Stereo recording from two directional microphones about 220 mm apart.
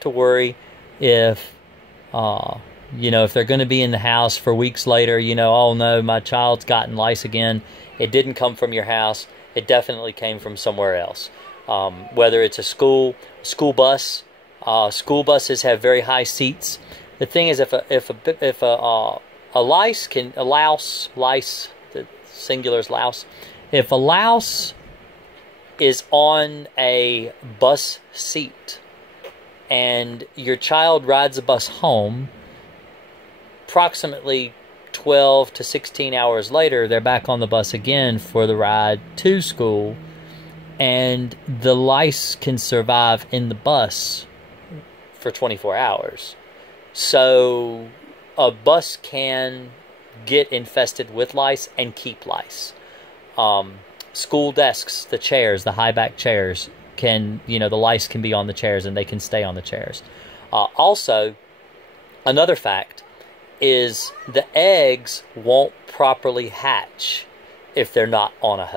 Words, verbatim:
to worry if, uh, you know, if they're going to be in the house for weeks later, you know, oh no, my child's gotten lice again. It didn't come from your house. It definitely came from somewhere else. Um, whether it's a school, school bus, uh, school buses have very high seats. The thing is, if a if a if a uh, a lice can a louse lice, the singular is louse. If a louse is on a bus seat and your child rides a bus home, approximately twelve to sixteen hours later, they're back on the bus again for the ride to school, and the lice can survive in the bus for twenty-four hours. So a bus can get infested with lice and keep lice. Um, school desks, the chairs, the high back chairs, can, you know, the lice can be on the chairs and they can stay on the chairs. Uh, also, another fact is the eggs won't properly hatch if they're not on a hose.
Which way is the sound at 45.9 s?
15° left (ahead or behind).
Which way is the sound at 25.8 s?
20° left (ahead or behind).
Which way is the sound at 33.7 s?
20° left (ahead or behind).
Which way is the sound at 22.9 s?
15° left (ahead or behind).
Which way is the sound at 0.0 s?
20° left (ahead or behind).